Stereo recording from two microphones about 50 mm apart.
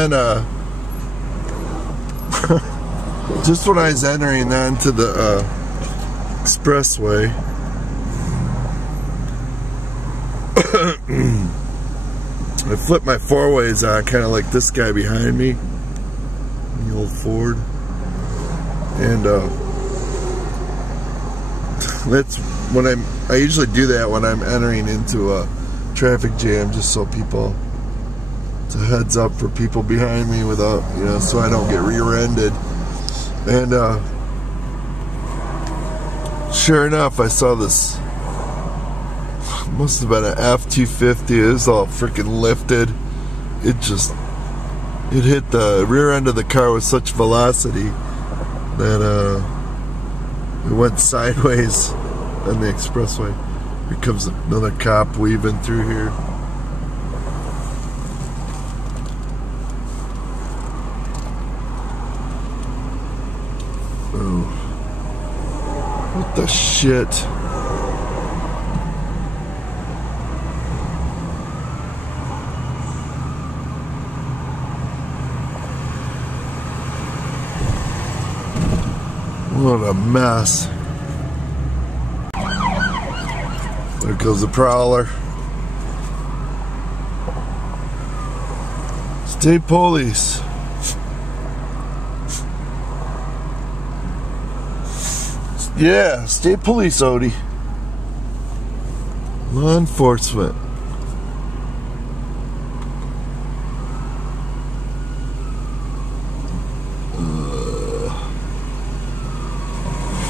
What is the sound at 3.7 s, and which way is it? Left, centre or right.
Speech, right.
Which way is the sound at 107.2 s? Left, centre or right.
Left.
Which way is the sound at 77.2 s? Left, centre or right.
Left.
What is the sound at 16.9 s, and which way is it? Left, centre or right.
Speech, right.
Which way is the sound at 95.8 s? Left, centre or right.
Right.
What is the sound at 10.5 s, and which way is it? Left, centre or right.
Throat clearing, right.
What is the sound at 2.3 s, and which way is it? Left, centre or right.
Speech, right.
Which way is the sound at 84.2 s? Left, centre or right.
Centre.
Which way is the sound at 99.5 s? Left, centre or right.
Left.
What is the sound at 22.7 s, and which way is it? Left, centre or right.
Speech, right.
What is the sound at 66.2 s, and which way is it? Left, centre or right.
Speech, left.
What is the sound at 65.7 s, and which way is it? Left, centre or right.
Vehicle, left.